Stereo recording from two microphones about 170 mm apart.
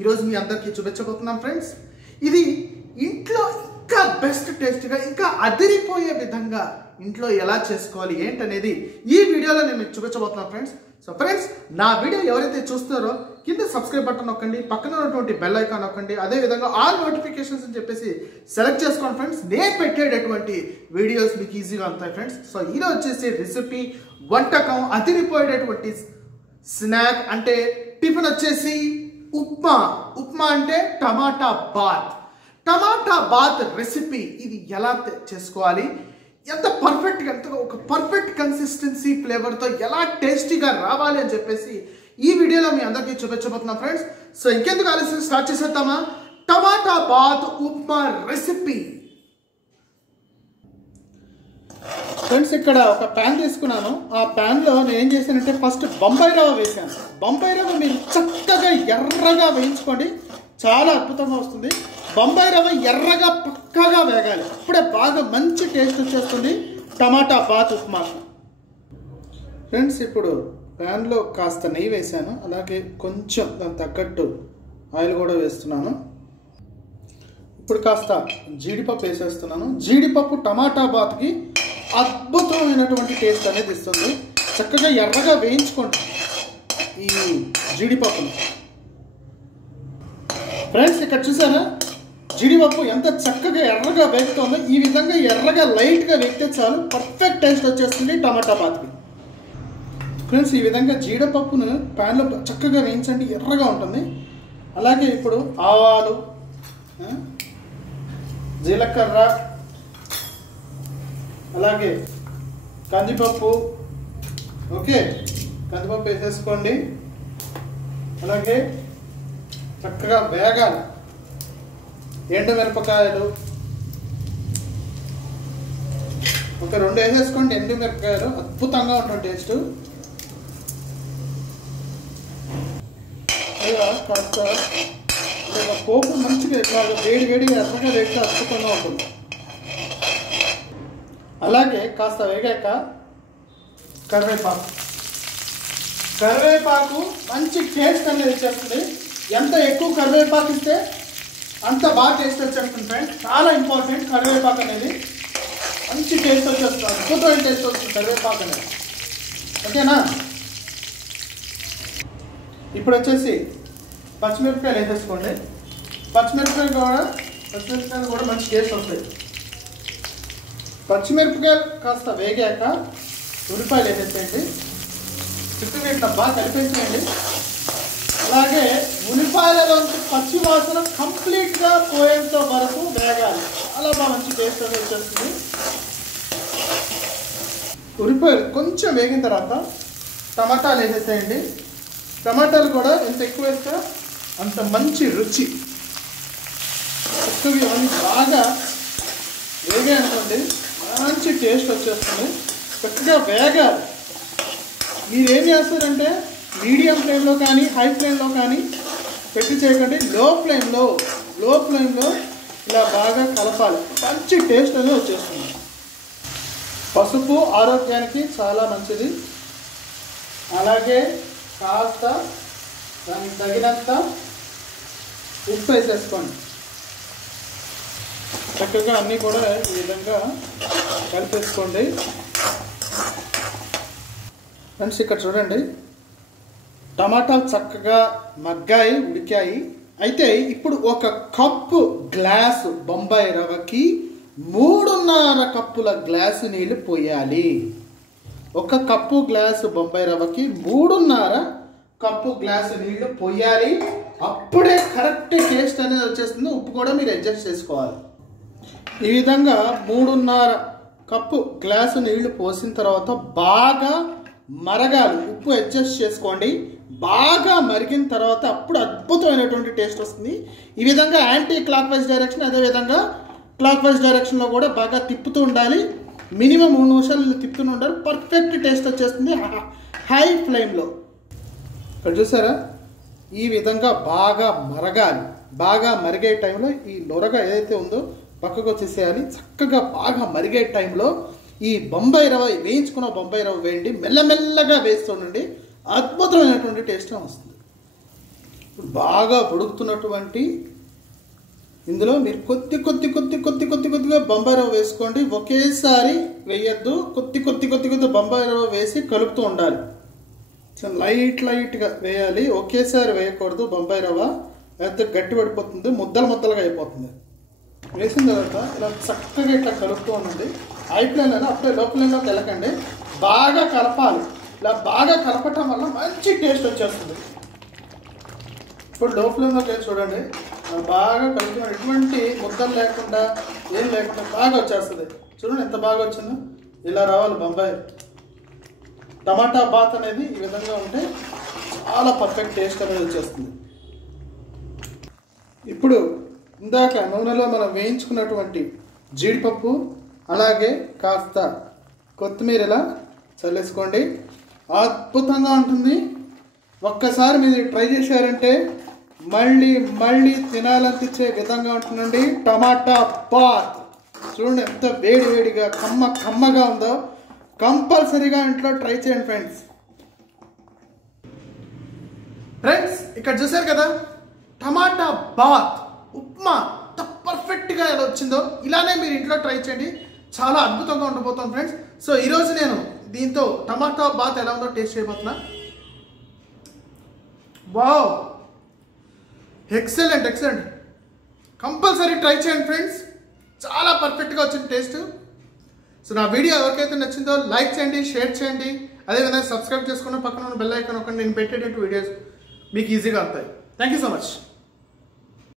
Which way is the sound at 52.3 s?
35° left (ahead or behind).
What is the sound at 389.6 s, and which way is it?
Speech, centre (ahead or behind).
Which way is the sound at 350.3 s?
20° left (ahead or behind).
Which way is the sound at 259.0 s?
40° left (ahead or behind).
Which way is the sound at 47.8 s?
Centre (ahead or behind).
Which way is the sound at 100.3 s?
35° left (ahead or behind).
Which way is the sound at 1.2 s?
Centre (ahead or behind).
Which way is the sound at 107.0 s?
40° left (ahead or behind).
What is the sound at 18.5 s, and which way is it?
Speech, centre (ahead or behind).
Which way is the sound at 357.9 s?
40° left (ahead or behind).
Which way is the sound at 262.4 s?
30° left (ahead or behind).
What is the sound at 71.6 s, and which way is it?
Speech, 40° left (ahead or behind).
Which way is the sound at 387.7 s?
10° right (ahead or behind).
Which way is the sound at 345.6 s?
40° left (ahead or behind).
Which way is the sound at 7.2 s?
5° left (ahead or behind).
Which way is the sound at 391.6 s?
5° right (ahead or behind).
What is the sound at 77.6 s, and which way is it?
Speech, 35° left (ahead or behind).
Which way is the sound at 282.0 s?
35° left (ahead or behind).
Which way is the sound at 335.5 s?
35° left (ahead or behind).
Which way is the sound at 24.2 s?
5° left (ahead or behind).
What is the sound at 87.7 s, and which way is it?
Speech, 40° left (ahead or behind).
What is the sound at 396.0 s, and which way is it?
Speech, 5° right (ahead or behind).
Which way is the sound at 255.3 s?
25° left (ahead or behind).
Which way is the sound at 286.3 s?
45° left (ahead or behind).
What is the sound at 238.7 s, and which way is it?
Speech, 40° left (ahead or behind).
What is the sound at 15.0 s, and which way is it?
Speech, centre (ahead or behind).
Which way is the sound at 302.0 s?
35° left (ahead or behind).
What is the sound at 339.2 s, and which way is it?
Speech, 35° left (ahead or behind).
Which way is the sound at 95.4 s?
45° left (ahead or behind).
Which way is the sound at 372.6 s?
5° right (ahead or behind).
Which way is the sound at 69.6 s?
45° left (ahead or behind).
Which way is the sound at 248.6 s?
35° left (ahead or behind).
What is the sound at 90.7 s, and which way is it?
Speech, 40° left (ahead or behind).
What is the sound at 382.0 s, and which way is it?
Speech, centre (ahead or behind).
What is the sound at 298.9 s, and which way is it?
Speech, 40° left (ahead or behind).